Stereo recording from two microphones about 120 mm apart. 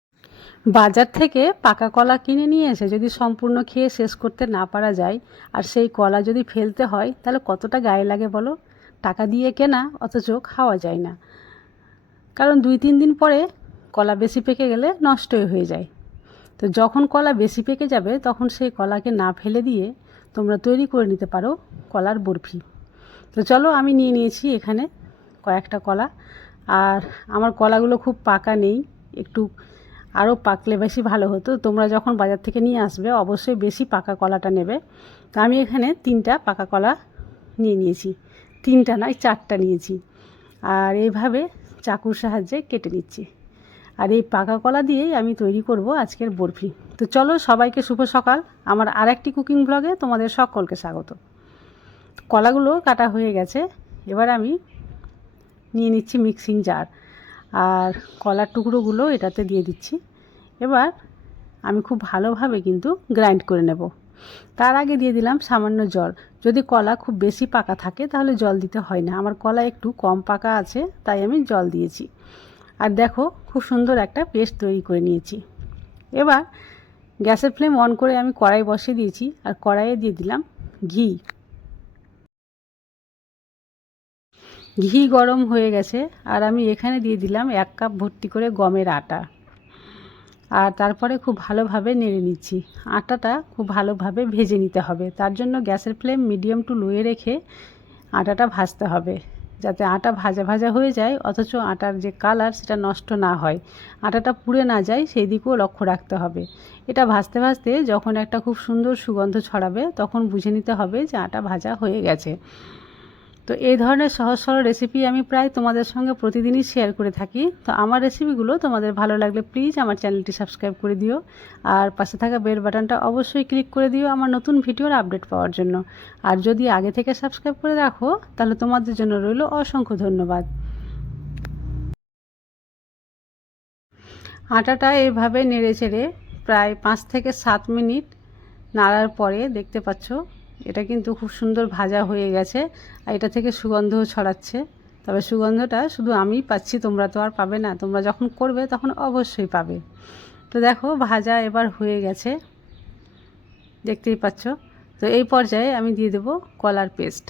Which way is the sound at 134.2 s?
25° left (ahead or behind).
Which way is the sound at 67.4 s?
30° left (ahead or behind).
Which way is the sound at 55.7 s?
25° left (ahead or behind).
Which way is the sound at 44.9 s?
25° left (ahead or behind).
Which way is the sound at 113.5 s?
20° left (ahead or behind).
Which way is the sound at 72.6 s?
25° left (ahead or behind).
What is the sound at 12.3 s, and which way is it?
A woman's voice, 35° left (ahead or behind).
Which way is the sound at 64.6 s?
30° left (ahead or behind).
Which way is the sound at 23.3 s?
25° left (ahead or behind).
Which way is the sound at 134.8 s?
20° left (ahead or behind).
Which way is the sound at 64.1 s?
5° left (ahead or behind).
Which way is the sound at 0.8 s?
45° left (ahead or behind).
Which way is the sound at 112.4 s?
Centre (ahead or behind).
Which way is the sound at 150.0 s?
15° left (ahead or behind).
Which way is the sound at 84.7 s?
20° left (ahead or behind).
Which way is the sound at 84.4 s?
10° left (ahead or behind).